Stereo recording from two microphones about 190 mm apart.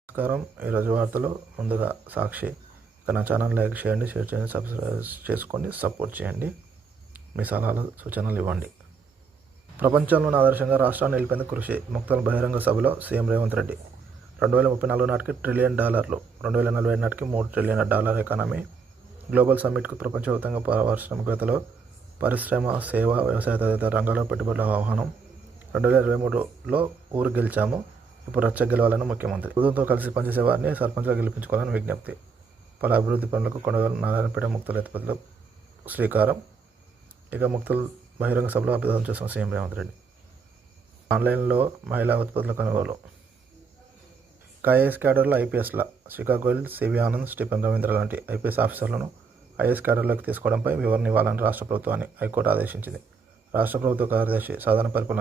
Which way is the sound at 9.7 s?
10° right (ahead or behind).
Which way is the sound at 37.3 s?
10° right (ahead or behind).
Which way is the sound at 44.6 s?
10° right (ahead or behind).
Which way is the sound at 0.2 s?
10° right (ahead or behind).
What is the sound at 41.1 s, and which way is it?
Speech, 10° right (ahead or behind).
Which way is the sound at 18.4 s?
5° right (ahead or behind).